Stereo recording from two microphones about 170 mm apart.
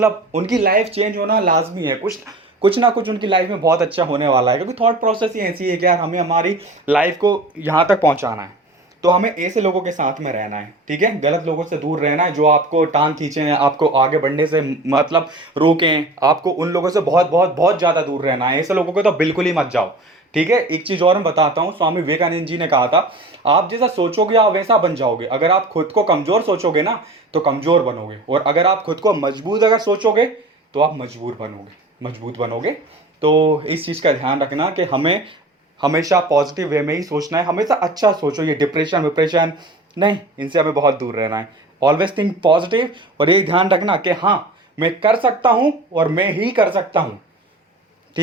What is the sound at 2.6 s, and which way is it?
Speech, 30° right (ahead or behind).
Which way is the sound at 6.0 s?
45° right (ahead or behind).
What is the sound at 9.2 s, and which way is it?
Speech, 45° right (ahead or behind).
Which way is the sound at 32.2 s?
35° right (ahead or behind).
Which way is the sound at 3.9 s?
35° right (ahead or behind).